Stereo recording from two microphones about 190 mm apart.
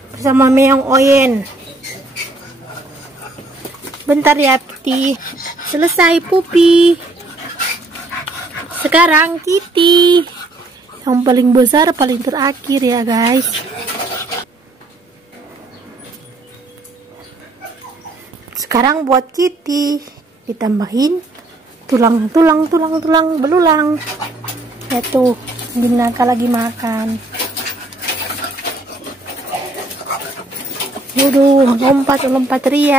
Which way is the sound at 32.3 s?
10° right (ahead or behind).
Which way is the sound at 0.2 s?
15° right (ahead or behind).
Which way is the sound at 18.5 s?
20° right (ahead or behind).